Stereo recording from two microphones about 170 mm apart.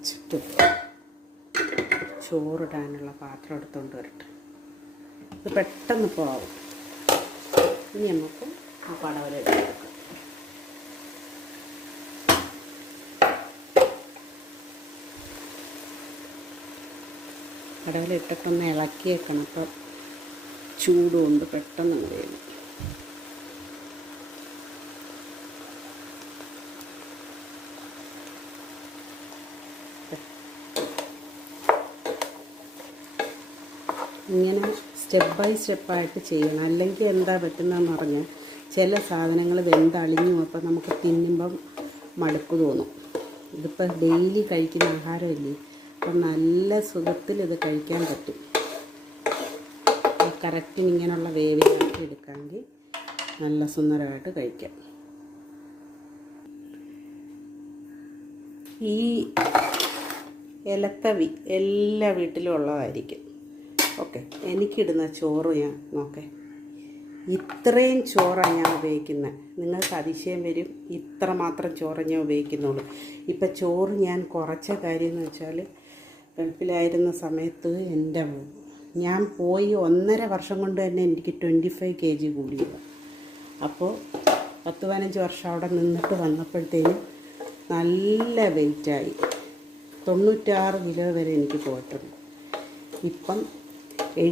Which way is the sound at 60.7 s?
15° right (ahead or behind).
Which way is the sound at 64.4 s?
15° right (ahead or behind).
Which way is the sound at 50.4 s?
35° right (ahead or behind).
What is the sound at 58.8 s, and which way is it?
Speech, 15° right (ahead or behind).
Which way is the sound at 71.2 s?
10° right (ahead or behind).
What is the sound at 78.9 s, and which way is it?
Speech, 25° right (ahead or behind).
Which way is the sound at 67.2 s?
20° right (ahead or behind).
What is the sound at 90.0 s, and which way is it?
Speech, 25° right (ahead or behind).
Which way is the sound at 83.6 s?
30° right (ahead or behind).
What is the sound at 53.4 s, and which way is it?
Speech, 30° right (ahead or behind).